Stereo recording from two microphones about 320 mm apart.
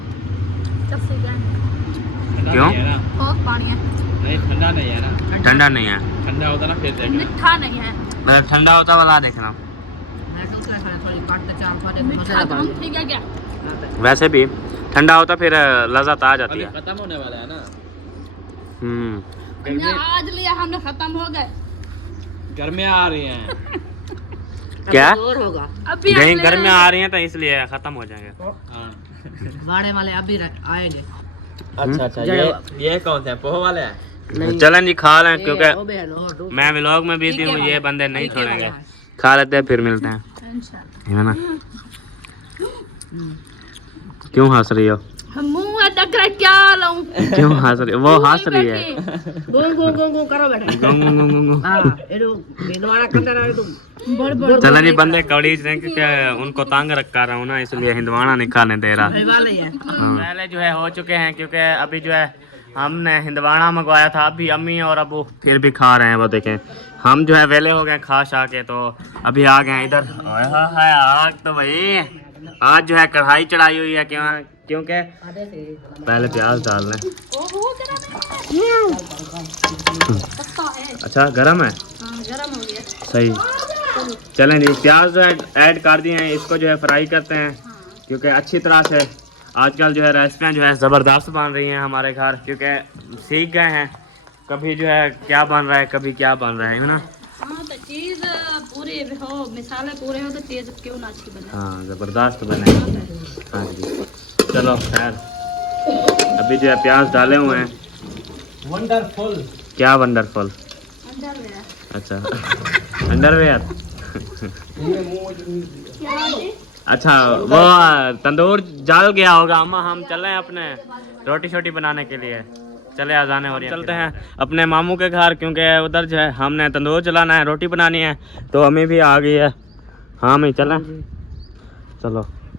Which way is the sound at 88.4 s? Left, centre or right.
Centre.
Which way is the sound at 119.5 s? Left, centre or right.
Centre.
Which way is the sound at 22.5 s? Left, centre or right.
Right.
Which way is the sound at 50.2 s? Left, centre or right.
Left.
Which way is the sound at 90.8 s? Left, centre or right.
Centre.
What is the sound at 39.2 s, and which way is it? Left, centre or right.
A man's voice, centre.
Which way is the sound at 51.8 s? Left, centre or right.
Left.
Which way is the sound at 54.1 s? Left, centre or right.
Centre.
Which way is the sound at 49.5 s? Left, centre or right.
Left.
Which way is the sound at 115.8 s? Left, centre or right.
Centre.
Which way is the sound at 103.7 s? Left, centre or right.
Centre.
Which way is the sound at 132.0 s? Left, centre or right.
Centre.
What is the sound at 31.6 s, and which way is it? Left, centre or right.
Speech, right.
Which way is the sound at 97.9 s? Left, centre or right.
Centre.